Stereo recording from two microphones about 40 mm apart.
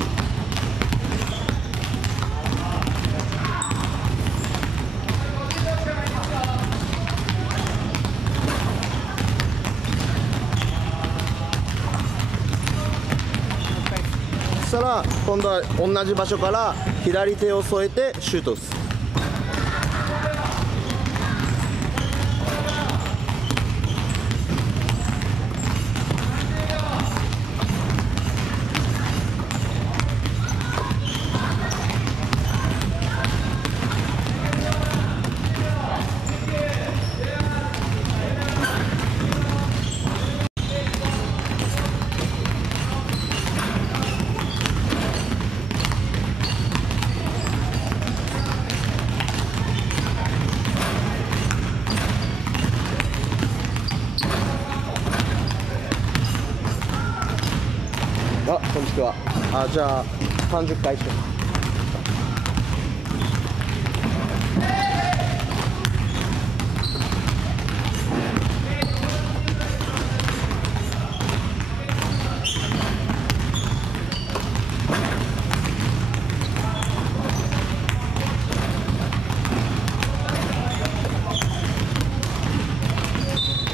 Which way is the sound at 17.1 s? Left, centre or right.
Right.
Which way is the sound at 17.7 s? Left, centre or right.
Centre.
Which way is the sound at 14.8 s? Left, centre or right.
Right.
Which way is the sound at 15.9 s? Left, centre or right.
Centre.